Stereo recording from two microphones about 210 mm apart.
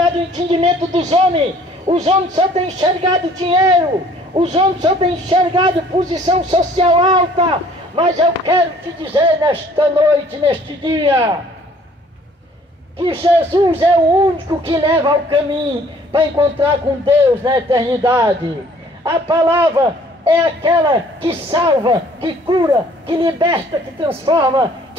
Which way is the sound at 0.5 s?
30° right (ahead or behind).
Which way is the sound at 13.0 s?
25° right (ahead or behind).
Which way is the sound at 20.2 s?
25° right (ahead or behind).